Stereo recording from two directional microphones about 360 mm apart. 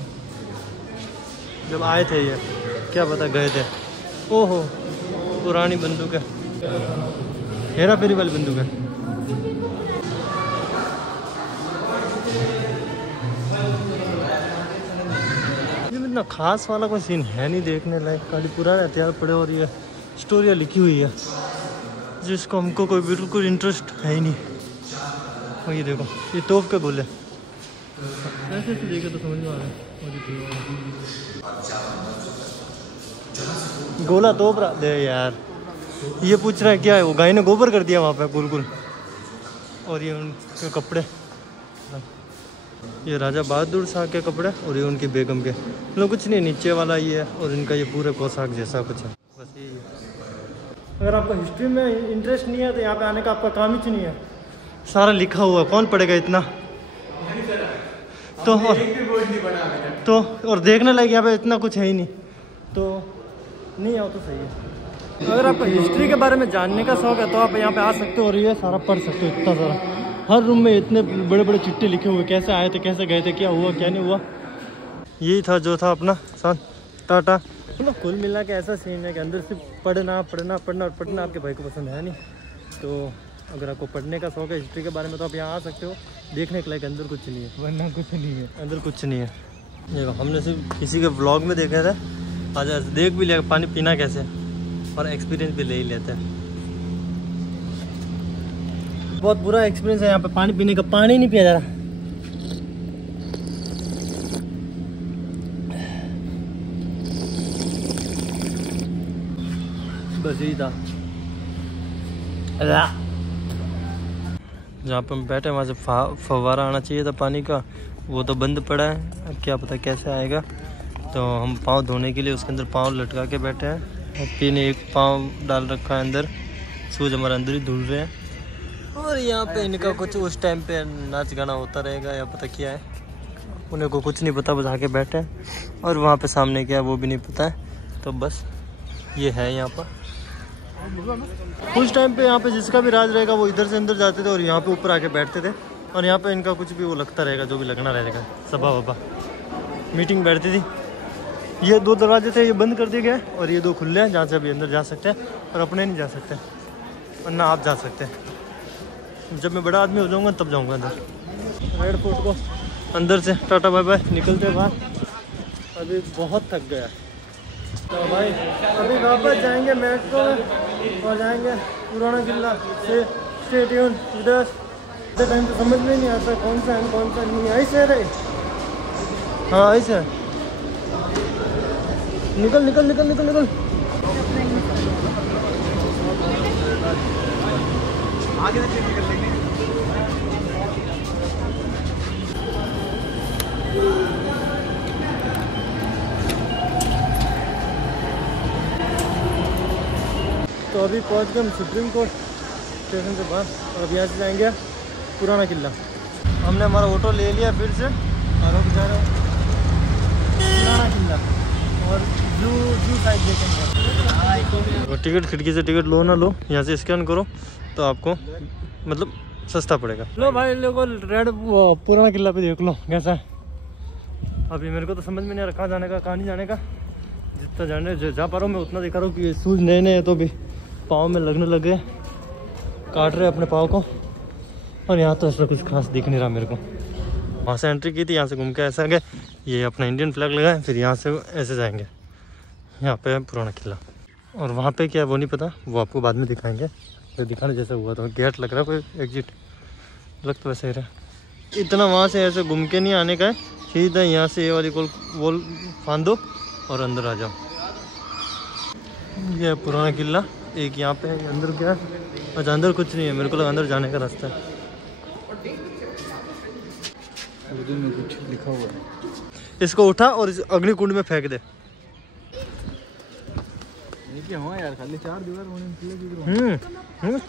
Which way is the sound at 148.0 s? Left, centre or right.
Left.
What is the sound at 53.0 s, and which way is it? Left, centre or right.
Speech, centre.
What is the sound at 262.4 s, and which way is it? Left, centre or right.
Speech, centre.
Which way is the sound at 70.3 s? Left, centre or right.
Centre.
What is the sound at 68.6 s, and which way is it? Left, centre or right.
Speech, centre.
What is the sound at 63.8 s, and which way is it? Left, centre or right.
Speech, centre.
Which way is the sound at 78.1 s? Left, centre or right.
Centre.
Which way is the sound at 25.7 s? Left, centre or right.
Centre.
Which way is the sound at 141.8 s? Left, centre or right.
Centre.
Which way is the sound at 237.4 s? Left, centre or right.
Centre.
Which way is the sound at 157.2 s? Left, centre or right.
Centre.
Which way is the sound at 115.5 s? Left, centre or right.
Centre.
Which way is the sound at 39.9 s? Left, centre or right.
Centre.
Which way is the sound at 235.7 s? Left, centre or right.
Centre.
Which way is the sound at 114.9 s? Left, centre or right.
Centre.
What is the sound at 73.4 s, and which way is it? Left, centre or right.
A man's voice, centre.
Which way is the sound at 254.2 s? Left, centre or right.
Centre.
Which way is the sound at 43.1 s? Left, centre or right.
Centre.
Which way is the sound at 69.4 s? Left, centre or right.
Centre.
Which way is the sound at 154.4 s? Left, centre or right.
Left.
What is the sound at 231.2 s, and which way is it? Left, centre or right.
Speech, left.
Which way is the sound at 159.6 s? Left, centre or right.
Left.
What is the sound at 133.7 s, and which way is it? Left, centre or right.
Speech, centre.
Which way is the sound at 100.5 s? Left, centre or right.
Centre.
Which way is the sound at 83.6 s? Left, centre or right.
Centre.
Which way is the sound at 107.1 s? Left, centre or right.
Centre.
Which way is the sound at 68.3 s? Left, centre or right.
Centre.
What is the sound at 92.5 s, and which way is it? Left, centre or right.
A man's voice, centre.